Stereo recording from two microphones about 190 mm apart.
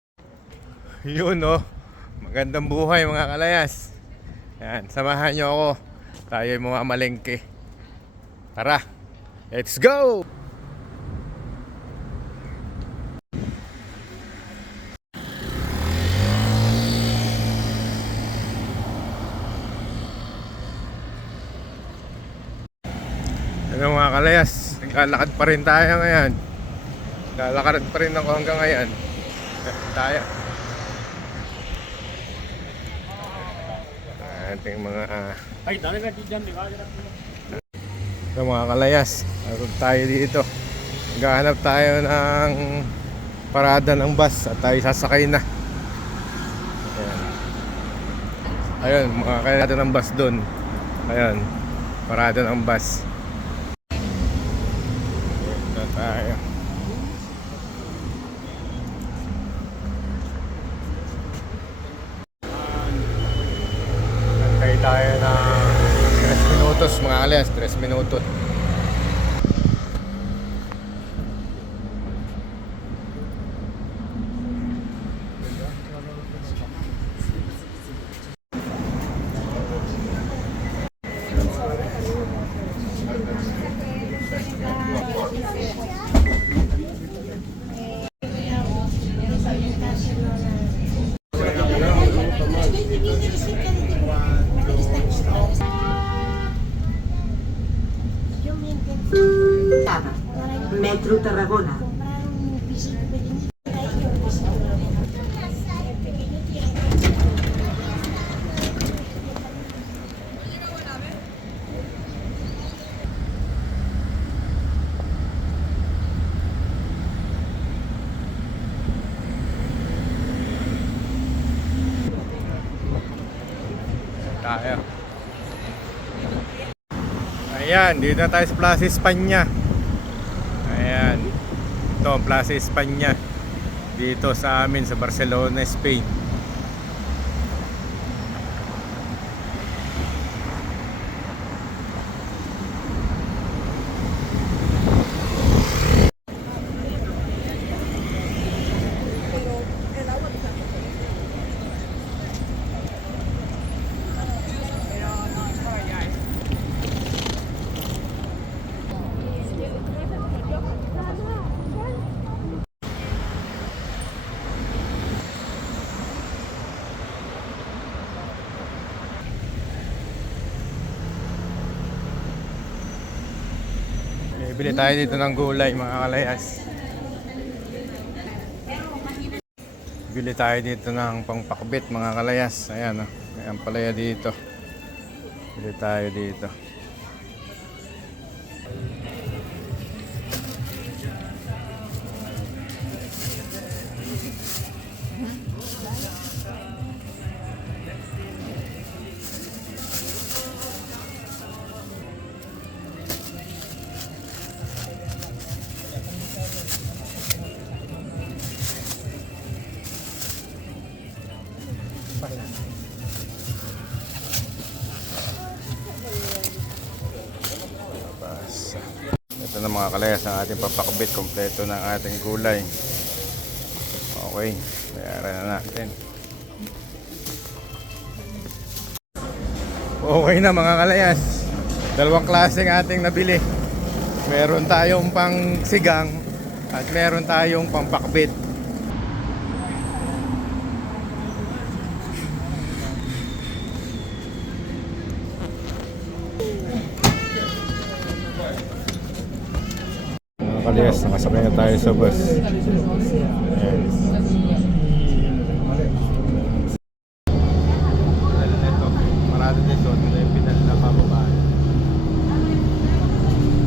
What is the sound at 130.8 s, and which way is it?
Vehicle, 5° right (ahead or behind).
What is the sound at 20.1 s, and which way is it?
Vehicle, 25° left (ahead or behind).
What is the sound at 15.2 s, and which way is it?
Vehicle, 25° right (ahead or behind).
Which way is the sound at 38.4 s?
10° right (ahead or behind).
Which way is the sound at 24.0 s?
10° right (ahead or behind).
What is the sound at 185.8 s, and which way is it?
A man's voice, 10° right (ahead or behind).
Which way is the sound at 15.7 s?
10° right (ahead or behind).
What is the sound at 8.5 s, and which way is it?
Speech, 5° right (ahead or behind).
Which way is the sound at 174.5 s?
5° right (ahead or behind).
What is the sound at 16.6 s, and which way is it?
Music, 20° left (ahead or behind).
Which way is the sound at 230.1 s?
15° right (ahead or behind).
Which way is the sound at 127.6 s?
5° right (ahead or behind).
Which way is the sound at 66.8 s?
10° right (ahead or behind).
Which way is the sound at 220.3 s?
5° left (ahead or behind).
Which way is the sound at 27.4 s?
5° right (ahead or behind).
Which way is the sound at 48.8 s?
10° right (ahead or behind).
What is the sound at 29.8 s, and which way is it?
Vehicle, 5° right (ahead or behind).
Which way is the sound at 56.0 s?
5° right (ahead or behind).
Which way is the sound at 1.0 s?
10° right (ahead or behind).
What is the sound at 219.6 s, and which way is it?
Speech, centre (ahead or behind).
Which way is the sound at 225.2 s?
10° right (ahead or behind).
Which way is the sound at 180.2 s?
10° right (ahead or behind).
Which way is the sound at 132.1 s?
10° right (ahead or behind).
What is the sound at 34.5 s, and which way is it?
Speech, 5° right (ahead or behind).